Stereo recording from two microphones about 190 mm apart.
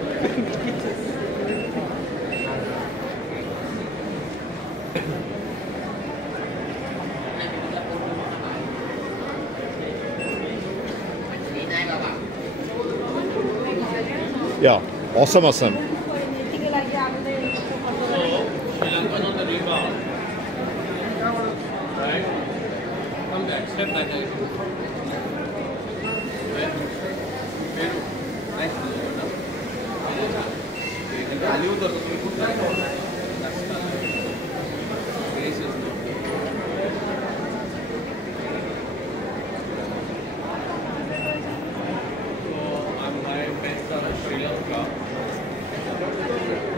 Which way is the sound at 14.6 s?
35° right (ahead or behind).